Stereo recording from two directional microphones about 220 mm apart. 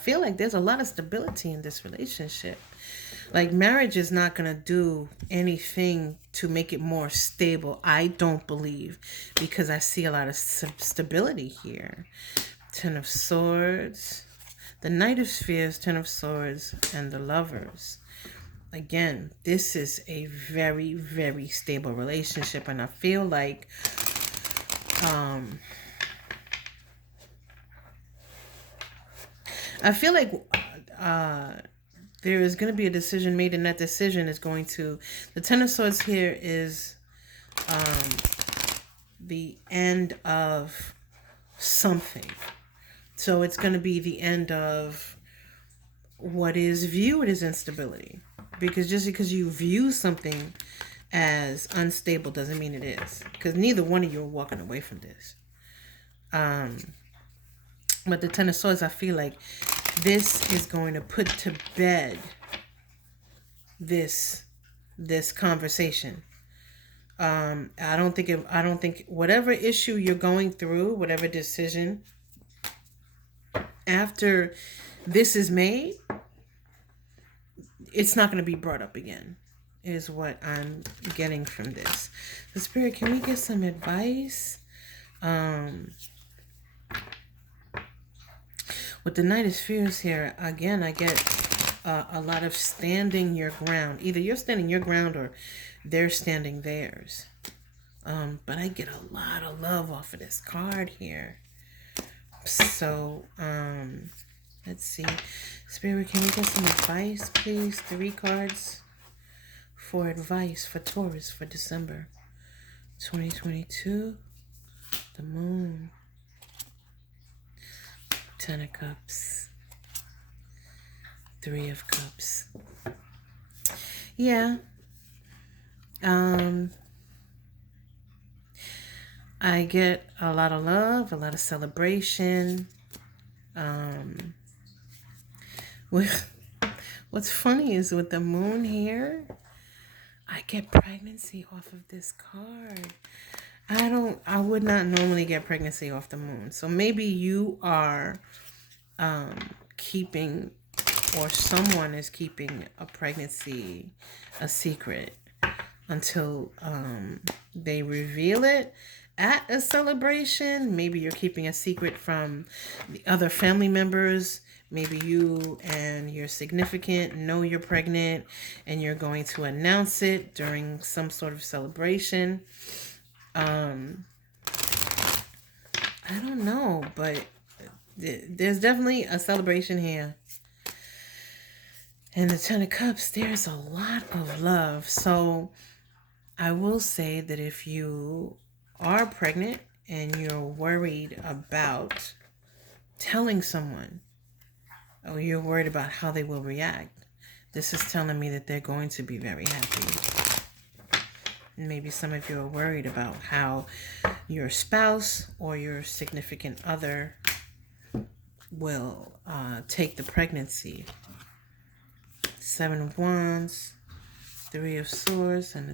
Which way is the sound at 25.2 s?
45° right (ahead or behind).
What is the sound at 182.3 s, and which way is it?
Speech, 45° right (ahead or behind).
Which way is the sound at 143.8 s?
45° right (ahead or behind).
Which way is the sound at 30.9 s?
45° right (ahead or behind).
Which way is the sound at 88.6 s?
45° right (ahead or behind).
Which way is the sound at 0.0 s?
45° right (ahead or behind).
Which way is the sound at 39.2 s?
45° right (ahead or behind).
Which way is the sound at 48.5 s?
45° right (ahead or behind).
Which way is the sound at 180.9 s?
45° right (ahead or behind).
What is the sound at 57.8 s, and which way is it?
Speech, 45° right (ahead or behind).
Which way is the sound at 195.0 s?
45° right (ahead or behind).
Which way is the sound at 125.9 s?
45° right (ahead or behind).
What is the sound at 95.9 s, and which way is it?
Speech, 45° right (ahead or behind).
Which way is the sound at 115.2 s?
45° right (ahead or behind).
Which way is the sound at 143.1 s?
45° right (ahead or behind).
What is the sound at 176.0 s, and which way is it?
Speech, 45° right (ahead or behind).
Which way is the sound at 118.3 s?
45° right (ahead or behind).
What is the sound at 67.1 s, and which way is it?
Speech, 45° right (ahead or behind).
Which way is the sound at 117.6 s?
45° right (ahead or behind).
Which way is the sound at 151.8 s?
45° right (ahead or behind).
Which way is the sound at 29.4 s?
45° right (ahead or behind).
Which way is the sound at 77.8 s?
45° right (ahead or behind).